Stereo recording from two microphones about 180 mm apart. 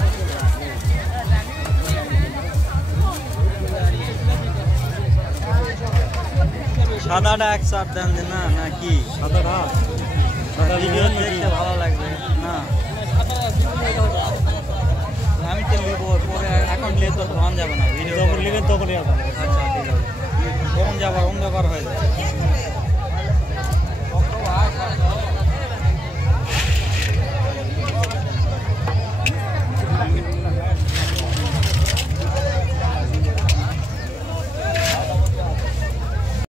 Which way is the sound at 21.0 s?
5° right (ahead or behind).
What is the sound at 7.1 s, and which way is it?
Speech, centre (ahead or behind).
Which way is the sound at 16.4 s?
5° left (ahead or behind).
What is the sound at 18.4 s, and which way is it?
Speech, 45° left (ahead or behind).